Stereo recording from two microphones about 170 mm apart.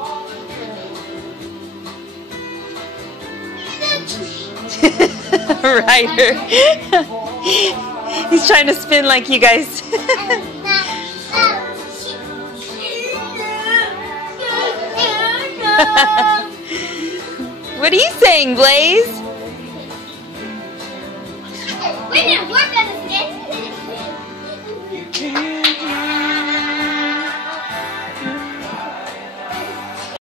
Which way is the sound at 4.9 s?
5° right (ahead or behind).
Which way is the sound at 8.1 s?
10° right (ahead or behind).